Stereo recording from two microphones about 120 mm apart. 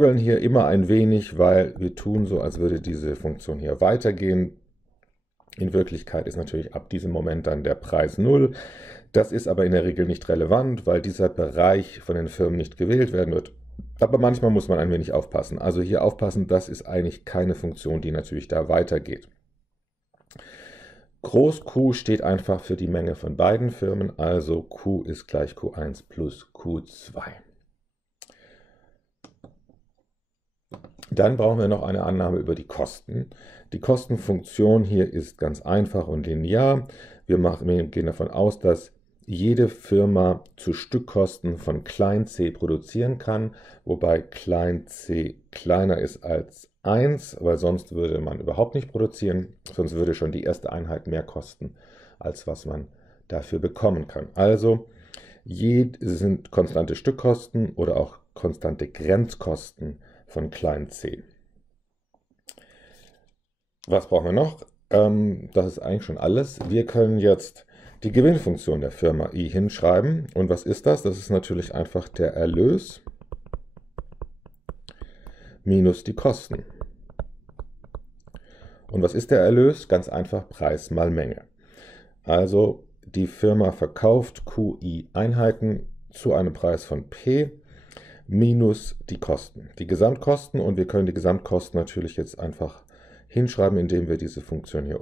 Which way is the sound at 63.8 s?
20° left (ahead or behind).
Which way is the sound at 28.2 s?
20° left (ahead or behind).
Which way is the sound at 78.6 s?
20° left (ahead or behind).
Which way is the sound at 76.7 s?
15° right (ahead or behind).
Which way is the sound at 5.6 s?
20° left (ahead or behind).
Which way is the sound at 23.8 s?
25° left (ahead or behind).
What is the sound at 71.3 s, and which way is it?
Speech, 15° left (ahead or behind).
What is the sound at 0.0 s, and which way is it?
Speech, 20° left (ahead or behind).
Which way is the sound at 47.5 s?
15° left (ahead or behind).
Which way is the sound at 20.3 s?
20° left (ahead or behind).